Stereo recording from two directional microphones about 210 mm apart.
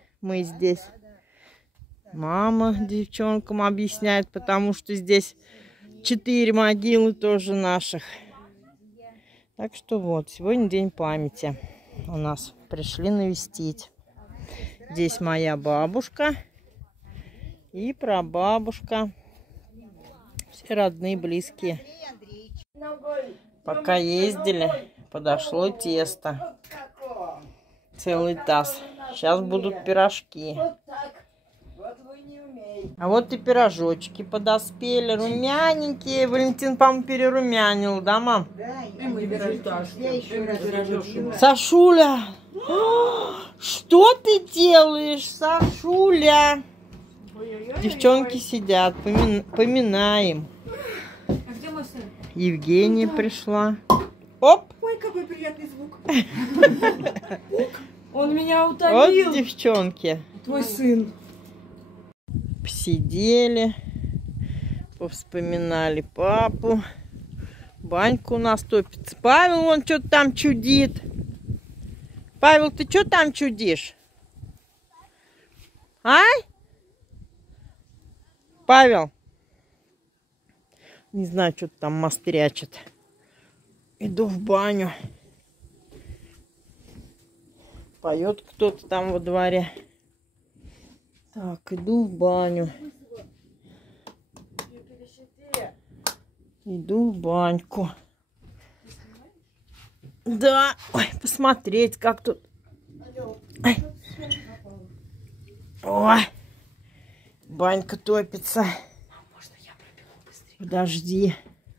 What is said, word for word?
Мы здесь. Мама девчонкам объясняет, потому что здесь четыре могилы тоже наших. Так что вот, сегодня день памяти у нас. Пришли навестить. Здесь моя бабушка и прабабушка. Все родные, близкие. Пока ездили, подошло тесто. Целый таз. Сейчас будут пирожки. А вот и пирожочки подоспели. Румяненькие. Валентин, по-моему, перерумянил, да, мам? Да, я Сашуля! Что ты делаешь, Сашуля? Девчонки сидят, помин... поминаем. А где мой сын? Евгения пришла. Оп! Ой, какой приятный звук. Он меня утомил. Вот девчонки. Твой сын. Посидели, повспоминали папу. Банька у нас топится. Павел, он что-то там чудит. Павел, ты что там чудишь? А? Павел? Не знаю, что-то там мострячит. Иду в баню. Поет кто-то там во дворе. Так, иду в баню. Иду в баньку. Да, ой, посмотреть, как тут. Ой. Ой, банька топится. Подожди.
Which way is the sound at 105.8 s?
Centre (ahead or behind).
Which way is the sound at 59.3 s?
5° right (ahead or behind).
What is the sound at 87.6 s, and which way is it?
Speech, 15° right (ahead or behind).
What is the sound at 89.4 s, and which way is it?
Speech, 5° left (ahead or behind).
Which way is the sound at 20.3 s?
Centre (ahead or behind).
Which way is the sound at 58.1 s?
40° left (ahead or behind).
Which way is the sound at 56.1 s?
Centre (ahead or behind).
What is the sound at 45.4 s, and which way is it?
Speech, 15° right (ahead or behind).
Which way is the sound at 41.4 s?
Centre (ahead or behind).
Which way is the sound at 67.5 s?
Centre (ahead or behind).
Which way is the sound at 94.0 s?
25° left (ahead or behind).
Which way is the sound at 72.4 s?
5° right (ahead or behind).